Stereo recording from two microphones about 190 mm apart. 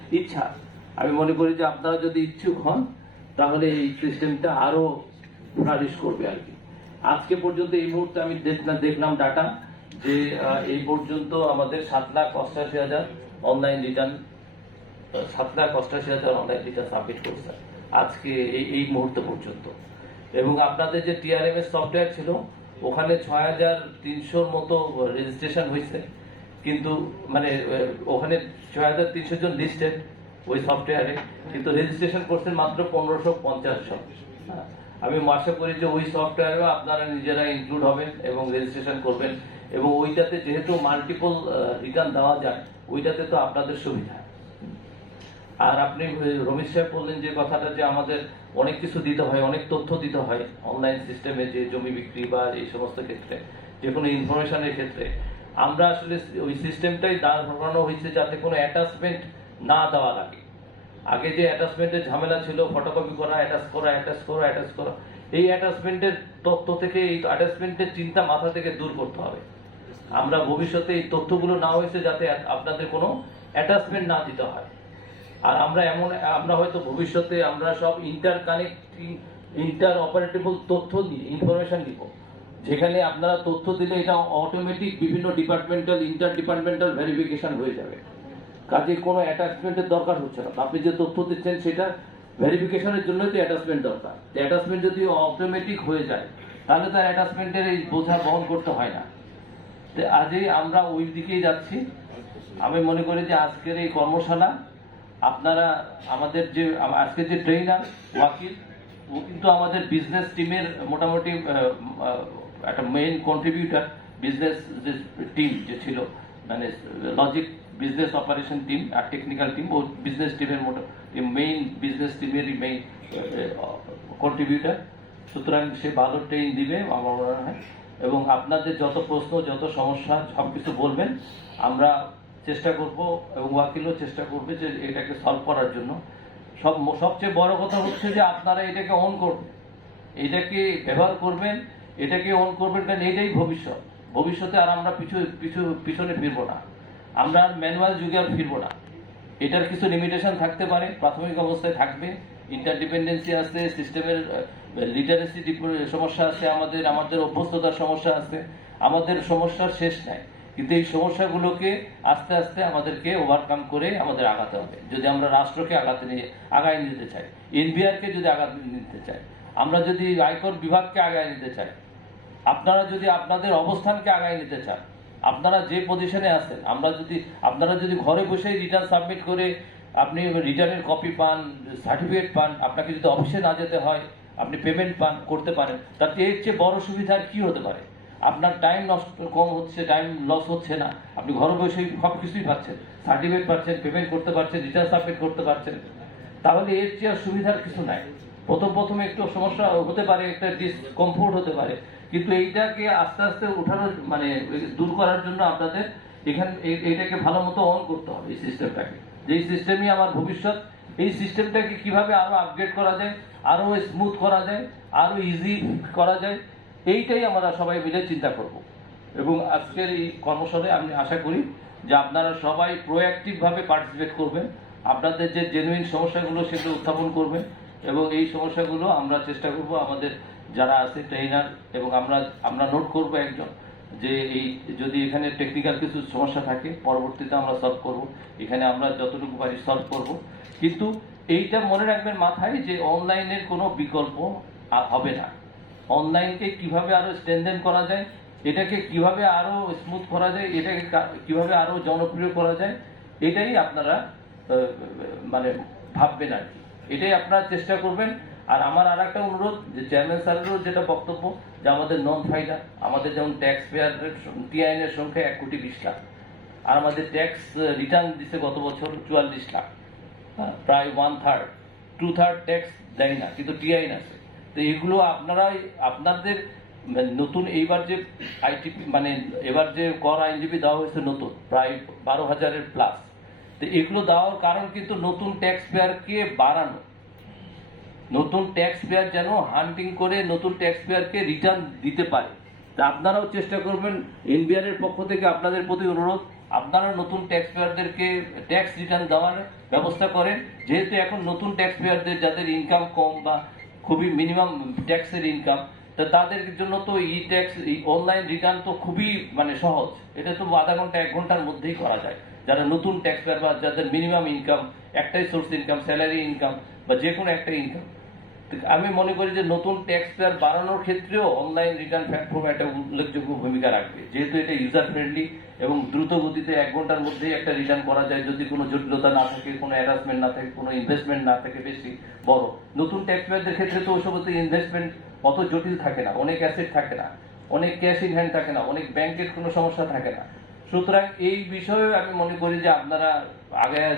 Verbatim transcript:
ইচ্ছা, আমি মনে করি যে আপনারা যদি ইচ্ছুক হন তাহলে এই সিস্টেমটা আরো ফ্লারিশ করবে আর কি। আজকে পর্যন্ত এই মুহূর্তে আমি দেখলাম ডাটা যে এই পর্যন্ত আমাদের সাত লাখ অষ্টাশি হাজার অনলাইন রিটার্ন সাত লাখ অষ্টাশি হাজার অনলাইন রিটার্ন সাবমিট করছে আজকে এই এই মুহূর্ত পর্যন্ত। এবং আপনাদের যে টিআরএমএস সফটওয়্যার ছিল ওখানে ছয় হাজার তিনশোর মতো রেজিস্ট্রেশন হয়েছে, কিন্তু মানে ওখানে ছয় হাজার তিনশো জন লিস্টেড ওই সফটওয়্যারে, কিন্তু রেজিস্ট্রেশন করছেন মাত্র পনেরোশো পঞ্চাশ জন। আমি আশা করি যে ওই সফটওয়্যারেও আপনারা নিজেরা ইনক্লুড হবেন এবং রেজিস্ট্রেশন করবেন, এবং ওইটাতে যেহেতু মাল্টিপল রিটার্ন দেওয়া যায় ওইটাতে তো আপনাদের সুবিধা। আর আপনি রমেশ সাহেব বললেন যে কথাটা যে আমাদের অনেক কিছু দিতে হয়, অনেক তথ্য দিতে হয় অনলাইন সিস্টেমে, যে জমি বিক্রি বা এই সমস্ত ক্ষেত্রে যে কোনো ইনফরমেশনের ক্ষেত্রে আমরা আসলে ওই সিস্টেমটাই দাঁড় করানো হয়েছে যাতে কোনো অ্যাটাচমেন্ট না দেওয়া লাগে। আগে যে অ্যাটাচমেন্টের ঝামেলা ছিল, ফটোকপি করা, অ্যাটাচ করা অ্যাটাচ করা অ্যাটাচ করা এই অ্যাটাচমেন্টের তথ্য থেকে, এই অ্যাটাচমেন্টের চিন্তা মাথা থেকে দূর করতে হবে। আমরা ভবিষ্যতে এই তথ্যগুলো না হয়েছে যাতে আপনাদের কোনো অ্যাটাচমেন্ট না দিতে হয়। আর আমরা এমন আমরা হয়তো ভবিষ্যতে আমরা সব ইন্টার কানেক্টিং ইন্টার অপারেটেবল তথ্য নিয়ে ইনফরমেশন দিব, যেখানে আপনারা তথ্য দিলে এটা অটোমেটিক বিভিন্ন ডিপার্টমেন্টাল ইন্টার ডিপার্টমেন্টাল ভেরিফিকেশন হয়ে যাবে। কাজে কোনো অ্যাটাচমেন্টের দরকার হচ্ছে না। আপনি যে তথ্য দিচ্ছেন সেটা ভেরিফিকেশনের জন্য তো অ্যাটাচমেন্ট দরকার। অ্যাটাচমেন্ট যদি অটোমেটিক হয়ে যায় তাহলে তার অ্যাটাচমেন্টের এই বোঝা বহন করতে হয় না। তো আজই আমরা ওই দিকেই যাচ্ছি। আমি মনে করি যে আজকের এই কর্মশালা আপনারা আমাদের যে আজকের যে ট্রেনার ওয়াকিল ও কিন্তু আমাদের বিজনেস টিমের মোটামুটি একটা মেইন কন্ট্রিবিউটার। বিজনেস যে টিম যে ছিল মানে লজিক বিজনেস অপারেশন টিম আর টেকনিক্যাল টিম, ও বিজনেস টিমের মোটা মেইন বিজনেস টিমেরই মেইন কন্ট্রিবিউটার। সুতরাং সে ভালো ট্রেন দিবে আমার মনে হয়, এবং আপনাদের যত প্রশ্ন যত সমস্যা সব কিছু বলবেন, আমরা চেষ্টা করব এবং ওয়াকিলও চেষ্টা করবে যে এটাকে সলভ করার জন্য। সব সবচেয়ে বড় কথা হচ্ছে যে আপনারা এটাকে অন করবেন, এটাকে ব্যবহার করবেন, এটাকে অন করবেন, কারণ এটাই ভবিষ্যৎ। ভবিষ্যতে আর আমরা পিছু পিছু পিছনে ফিরবো না, আমরা আর ম্যানুয়াল যুগে আর ফিরবো না। এটার কিছু লিমিটেশন থাকতে পারে, প্রাথমিক অবস্থায় থাকবে, ইন্টারডিপেন্ডেন্সি আছে, সিস্টেমের লিটারেসি সমস্যা আছে, আমাদের আমাদের অভ্যস্ততার সমস্যা আছে, আমাদের সমস্যার শেষ নাই। কিন্তু এই সমস্যাগুলোকে আস্তে আস্তে আমাদেরকে ওভারকাম করে আমাদের আগাতে হবে। যদি আমরা রাষ্ট্রকে আগাতে নিয়ে আগায় নিতে চাই, এনবিআরকে যদি আগাতে নিতে চাই, আমরা যদি আয়কর বিভাগকে আগায় নিতে চাই, আপনারা যদি আপনাদের অবস্থানকে আগায় নিতে চান, আপনারা যে পজিশনে আছেন, আমরা যদি আপনারা যদি ঘরে বসেই রিটার্ন সাবমিট করে আপনি রিটার্নের কপি পান, সার্টিফিকেট পান, আপনাকে যদি অফিসে না যেতে হয়, আপনি পেমেন্ট পান করতে পারেন, তাতে এর চেয়ে বড় সুবিধার কি হতে পারে? আপনার টাইম নষ্ট কম হচ্ছে, টাইম লস হচ্ছে না, আপনি ঘরে বসেই সব কিছুই পাচ্ছেন, সার্টিফিকেট পাচ্ছেন, পেমেন্ট করতে পারছেন, রিটার্ন সাবমিট করতে পারছেন। তাহলে এর চেয়ে সুবিধার কিছু নাই। প্রথম প্রথমে একটু সমস্যা হতে পারে, একটা ডিসকমফোর্ট হতে পারে, কিন্তু এইটাকে আস্তে আস্তে উঠানোর মানে দূর করার জন্য আপনাদের এখানে এইটাকে ভালো মতো অন করতে হবে। এই সিস্টেমটাকে, যেই সিস্টেমই আমার ভবিষ্যৎ, এই সিস্টেমটাকে কিভাবে আরো আপগ্রেড করা যায়, আরো স্মুথ করা যায়, আরো ইজি করা যায়, এইটাই আমরা সবাই মিলে চিন্তা করব। এবং আজকের এই কর্মশালায় আমি আশা করি যে আপনারা সবাই প্রোঅ্যাক্টিভভাবে পার্টিসিপেট করবেন, আপনাদের যে জেনুইন সমস্যাগুলো সেগুলো উত্থাপন করবেন, এবং এই সমস্যাগুলো আমরা চেষ্টা করব আমাদের যারা আছে ট্রেনার, এবং আমরা আমরা নোট করব একজন যে এই যদি এখানে টেকনিক্যাল কিছু সমস্যা থাকে পরবর্তীতে আমরা সলভ করব, এখানে আমরা যতটুকু পারি সলভ করব। কিন্তু এইটা মনে রাখবেন মাথায় যে অনলাইনের কোনো বিকল্প হবে না। অনলাইনকে কিভাবে আরো স্ট্রেনথেন করা যায়, এটাকে কিভাবে আরো স্মুথ করা যায়, এটাকে কিভাবে আরো জনপ্রিয় করা যায়, এটাই আপনারা মানে ভাববেন আর কি, এটাই আপনারা চেষ্টা করবেন। আর আমার আর একটা অনুরোধ যে চেয়ারম্যান স্যারেরও যেটা বক্তব্য যে আমাদের নন ফাইডার, আমাদের যেমন ট্যাক্স পেয়ারের টিআইএন এর সংখ্যা এক কোটি বিশ লাখ, আর আমাদের ট্যাক্স রিটার্ন দিচ্ছে গত বছর চুয়াল্লিশ লাখ, প্রায় one third two third tax দেয় না, কিন্তু টিআইএন আছে। তো এগুলো আপনারাই আপনাদের নতুন এইবার যে আইটিপি মানে এবার যে কর আইনজীবী দেওয়া হয়েছে নতুন প্রায় বারো হাজারের প্লাস, তো এগুলো দেওয়ার কারণ কিন্তু নতুন ট্যাক্স পেয়ারকে বাড়ানো, নতুন ট্যাক্স পেয়ার যেন হান্টিং করে নতুন ট্যাক্স পেয়ারকে রিটার্ন দিতে পারে। তা আপনারাও চেষ্টা করবেন, এনবিআর এর পক্ষ থেকে আপনাদের প্রতি অনুরোধ, আপনারা নতুন ট্যাক্স পেয়ারদেরকে ট্যাক্স রিটার্ন দেওয়ার ব্যবস্থা করেন। যেহেতু এখন নতুন ট্যাক্স পেয়ারদের যাদের ইনকাম কম বা খুবই মিনিমাম ট্যাক্সের ইনকাম, তা তাদের জন্য তো ই ট্যাক্স অনলাইন রিটার্ন তো খুবই মানে সহজ, এটা তো আধা ঘন্টা এক ঘন্টার মধ্যেই করা যায়। যারা নতুন ট্যাক্স পেয়ার বা যাদের মিনিমাম ইনকাম, একটাই সোর্স ইনকাম, স্যালারি ইনকাম বা যে কোনো একটা ইনকাম, আমি মনে করি যে নতুন ট্যাক্স পেয়ার বাড়ানোর ক্ষেত্রেও অনলাইন রিটার্ন প্ল্যাটফর্ম একটা উল্লেখযোগ্য ভূমিকা রাখবে, যেহেতু এটা ইউজার ফ্রেন্ডলি এবং দ্রুত গতিতে এক ঘন্টার মধ্যেই একটা রিটার্ন করা যায়, যদি কোনো জটিলতা না থাকে, কোনো হ্যারাসমেন্ট না থাকে, কোনো ইনভেস্টমেন্ট না থাকে বেশি বড়। নতুন ট্যাক্স পেয়ারদের ক্ষেত্রে তো ওসব ইনভেস্টমেন্ট অত জটিল থাকে না, অনেক অ্যাসেট থাকে না, অনেক ক্যাশ ইন হ্যান্ড থাকে না, অনেক ব্যাংকের কোনো সমস্যা থাকে না। সুতরাং এই বিষয়ে আমি মনে করি যে আপনারা আগে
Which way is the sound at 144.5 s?
45° left (ahead or behind).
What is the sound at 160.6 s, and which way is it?
A man's voice, 45° left (ahead or behind).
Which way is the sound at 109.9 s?
40° left (ahead or behind).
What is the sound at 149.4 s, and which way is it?
A man's voice, 45° left (ahead or behind).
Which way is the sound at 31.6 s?
45° left (ahead or behind).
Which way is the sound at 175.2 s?
45° left (ahead or behind).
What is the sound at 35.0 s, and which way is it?
Speech, 45° left (ahead or behind).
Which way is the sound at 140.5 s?
45° left (ahead or behind).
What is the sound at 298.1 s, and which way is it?
Speech, 50° left (ahead or behind).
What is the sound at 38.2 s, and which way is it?
A man's voice, 40° left (ahead or behind).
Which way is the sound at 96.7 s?
45° left (ahead or behind).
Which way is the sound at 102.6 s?
45° left (ahead or behind).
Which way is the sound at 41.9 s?
45° left (ahead or behind).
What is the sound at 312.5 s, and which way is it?
Speech, 45° left (ahead or behind).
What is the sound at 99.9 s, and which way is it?
A man's voice, 45° left (ahead or behind).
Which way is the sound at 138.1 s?
45° left (ahead or behind).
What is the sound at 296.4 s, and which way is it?
Speech, 55° left (ahead or behind).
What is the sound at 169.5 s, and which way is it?
A man's voice, 45° left (ahead or behind).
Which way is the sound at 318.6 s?
45° left (ahead or behind).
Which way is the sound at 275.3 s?
50° left (ahead or behind).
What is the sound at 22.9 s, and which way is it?
Speech, 45° left (ahead or behind).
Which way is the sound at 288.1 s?
50° left (ahead or behind).